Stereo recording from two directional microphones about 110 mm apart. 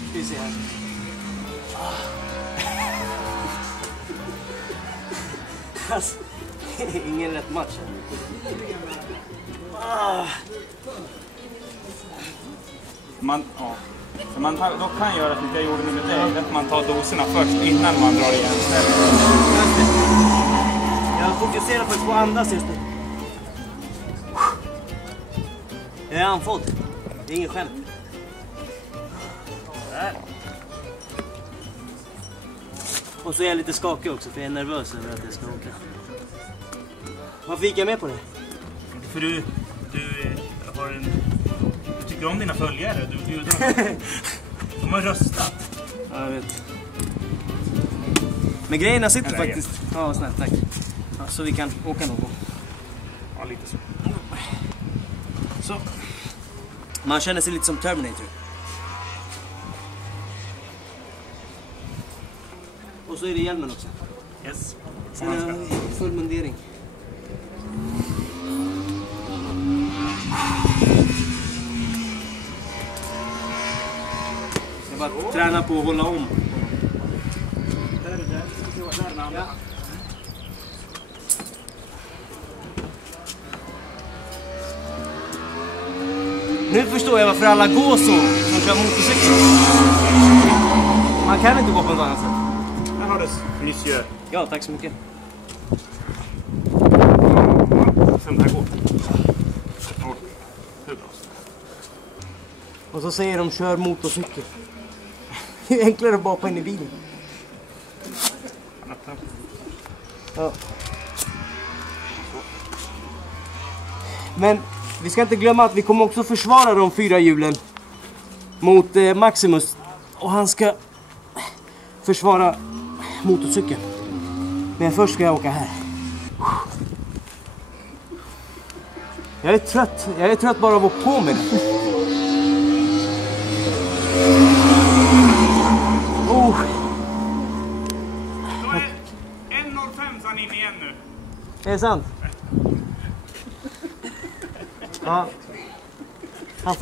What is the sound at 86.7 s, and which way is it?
Speech, 5° left (ahead or behind).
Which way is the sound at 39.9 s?
5° left (ahead or behind).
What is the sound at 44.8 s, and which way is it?
Speech, 10° left (ahead or behind).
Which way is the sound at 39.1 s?
5° left (ahead or behind).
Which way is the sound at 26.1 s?
5° right (ahead or behind).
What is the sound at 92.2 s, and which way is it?
Music, 20° right (ahead or behind).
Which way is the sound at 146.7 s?
Centre (ahead or behind).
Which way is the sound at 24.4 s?
5° right (ahead or behind).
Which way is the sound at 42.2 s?
10° left (ahead or behind).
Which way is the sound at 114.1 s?
Centre (ahead or behind).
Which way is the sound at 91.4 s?
10° right (ahead or behind).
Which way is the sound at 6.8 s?
5° right (ahead or behind).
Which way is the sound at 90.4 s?
10° right (ahead or behind).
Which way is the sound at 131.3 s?
40° left (ahead or behind).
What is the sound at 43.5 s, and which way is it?
Speech, 10° right (ahead or behind).